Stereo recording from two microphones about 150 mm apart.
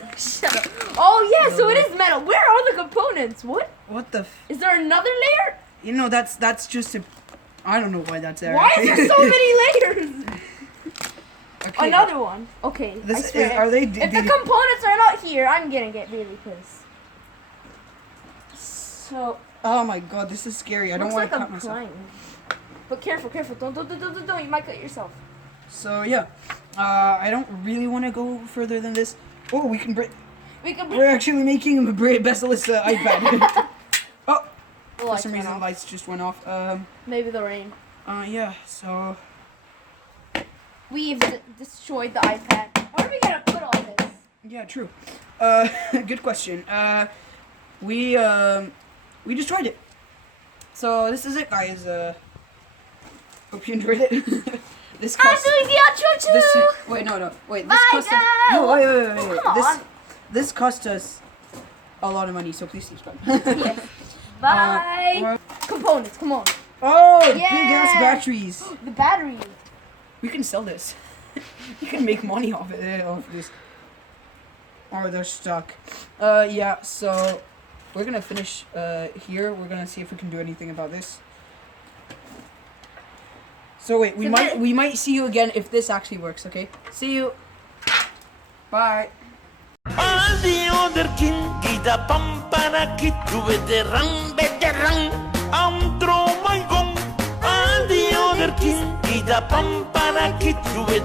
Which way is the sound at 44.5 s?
60° right (ahead or behind).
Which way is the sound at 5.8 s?
65° right (ahead or behind).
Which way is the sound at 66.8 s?
35° right (ahead or behind).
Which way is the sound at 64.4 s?
15° right (ahead or behind).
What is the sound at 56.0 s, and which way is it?
Speech, 15° right (ahead or behind).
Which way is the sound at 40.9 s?
30° right (ahead or behind).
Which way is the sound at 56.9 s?
30° right (ahead or behind).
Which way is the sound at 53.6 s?
45° right (ahead or behind).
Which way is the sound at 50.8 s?
45° right (ahead or behind).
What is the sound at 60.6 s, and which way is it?
Speech, 30° right (ahead or behind).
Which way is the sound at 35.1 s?
50° right (ahead or behind).